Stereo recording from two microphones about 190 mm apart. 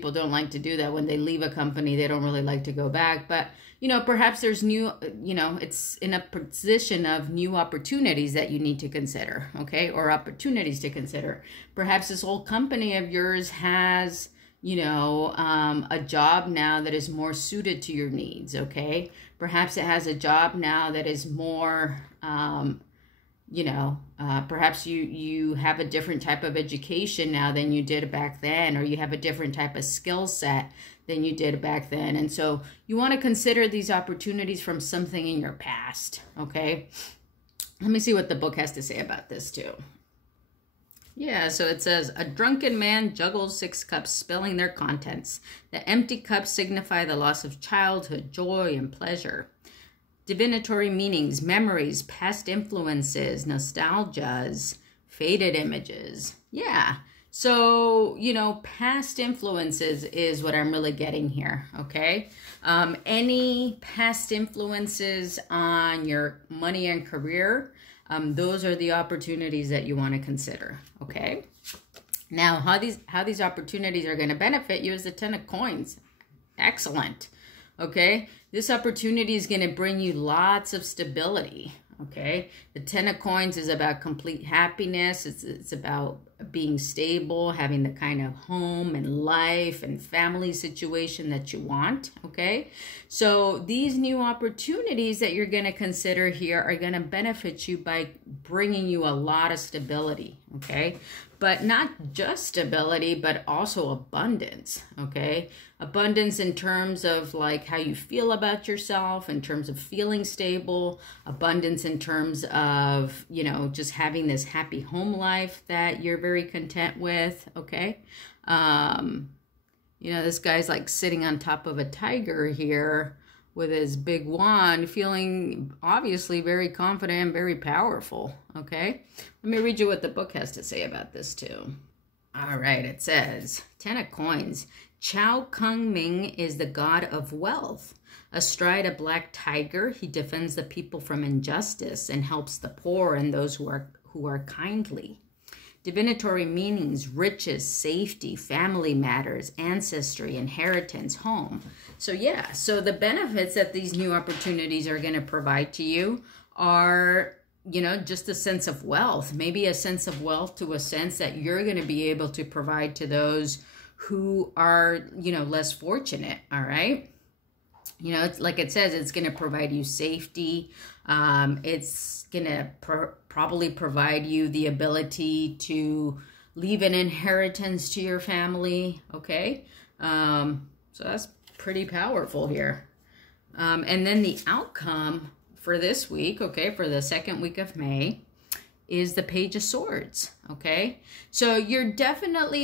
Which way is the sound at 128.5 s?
50° left (ahead or behind).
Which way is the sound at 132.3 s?
45° left (ahead or behind).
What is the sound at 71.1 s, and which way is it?
Speech, 60° left (ahead or behind).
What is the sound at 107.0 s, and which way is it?
Speech, 45° left (ahead or behind).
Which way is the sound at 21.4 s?
40° left (ahead or behind).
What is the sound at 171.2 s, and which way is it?
Speech, 50° left (ahead or behind).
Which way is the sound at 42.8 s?
45° left (ahead or behind).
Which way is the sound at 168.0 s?
50° left (ahead or behind).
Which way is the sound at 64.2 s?
50° left (ahead or behind).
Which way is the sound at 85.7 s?
50° left (ahead or behind).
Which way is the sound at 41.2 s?
45° left (ahead or behind).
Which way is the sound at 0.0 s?
40° left (ahead or behind).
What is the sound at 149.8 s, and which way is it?
Speech, 50° left (ahead or behind).